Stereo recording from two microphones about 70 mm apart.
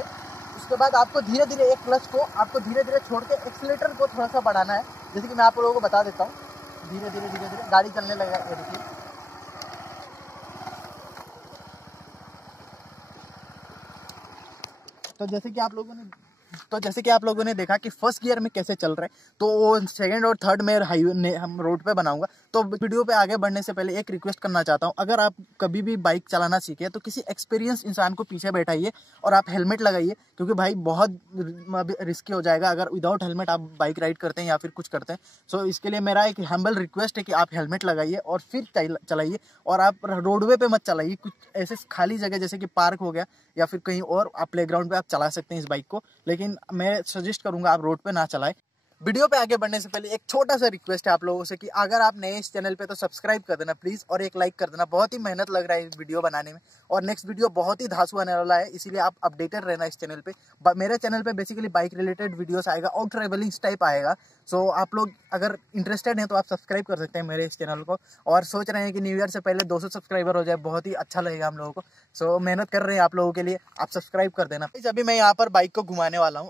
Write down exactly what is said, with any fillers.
उसके बाद आपको धीरे धीरे एक क्लच को आपको धीरे धीरे छोड़ के एक्सीलेटर को थोड़ा सा बढ़ाना है। जैसे कि मैं आप लोगों को बता देता हूँ, धीरे धीरे धीरे धीरे गाड़ी चलने लगेगा। देखिए तो जैसे कि आप लोगों ने तो जैसे कि आप लोगों ने देखा कि फर्स्ट गियर में कैसे चल रहा है, तो वो सेकंड और थर्ड में हाईवे हम रोड पे बनाऊंगा। तो वीडियो पे आगे बढ़ने से पहले एक रिक्वेस्ट करना चाहता हूं, अगर आप कभी भी बाइक चलाना सीखे तो किसी एक्सपीरियंस इंसान को पीछे बैठाइए और आप हेलमेट लगाइए, क्योंकि भाई बहुत रिस्की हो जाएगा अगर विदाउट हेलमेट आप बाइक राइड करते हैं या फिर कुछ करते हैं। सो इसके लिए मेरा एक हम्बल रिक्वेस्ट है कि आप हेलमेट लगाइए और फिर चलाइए, और आप रोडवे पे मत चलाइए। कुछ ऐसे खाली जगह जैसे कि पार्क हो गया या फिर कहीं और आप प्लेग्राउंड पे आप चला सकते हैं इस बाइक को, लेकिन मैं सजेस्ट करूंगा आप रोड पे ना चलाएं। वीडियो पे आगे बढ़ने से पहले एक छोटा सा रिक्वेस्ट है आप लोगों से कि अगर आप नए इस चैनल पे तो सब्सक्राइब कर देना प्लीज, और एक लाइक कर देना। बहुत ही मेहनत लग रहा है इस वीडियो बनाने में, और नेक्स्ट वीडियो बहुत ही धांसू आने वाला है, इसीलिए आप अपडेटेड रहना इस चैनल पे। मेरे चैनल पे बेसिकली बाइक रिलेटेड वीडियोस आएगा और ट्रेवलिंग टाइप आएगा। सो आप लोग अगर इंटरेस्टेड हैं तो आप सब्सक्राइब कर सकते हैं मेरे इस चैनल को, और सोच रहे हैं कि न्यू ईयर से पहले दो सौ सब्सक्राइबर हो जाए, बहुत ही अच्छा लगेगा हम लोगों को। सो मेहनत कर रहे हैं आप लोगों के लिए, आप सब्सक्राइब कर देना। अभी मैं यहाँ पर बाइक को घुमाने वाला हूँ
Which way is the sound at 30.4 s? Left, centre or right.
Centre.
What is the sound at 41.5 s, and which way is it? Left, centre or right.
Speech, left.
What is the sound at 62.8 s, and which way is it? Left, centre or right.
Speech, left.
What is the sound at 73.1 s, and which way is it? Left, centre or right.
Speech, centre.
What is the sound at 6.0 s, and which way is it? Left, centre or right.
Speech, left.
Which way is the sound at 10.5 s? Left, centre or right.
Left.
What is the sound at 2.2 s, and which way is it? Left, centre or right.
Speech, left.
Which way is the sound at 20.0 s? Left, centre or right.
Centre.